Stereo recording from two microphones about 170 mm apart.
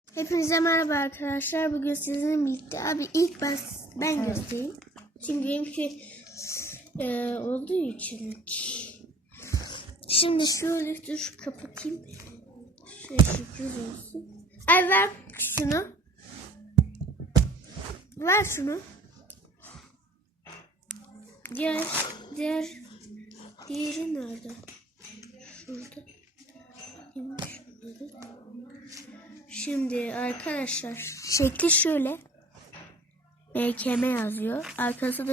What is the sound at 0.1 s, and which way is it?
Speech, 15° left (ahead or behind).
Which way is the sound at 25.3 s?
5° left (ahead or behind).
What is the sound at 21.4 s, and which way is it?
A child's voice, 10° left (ahead or behind).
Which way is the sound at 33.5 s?
10° left (ahead or behind).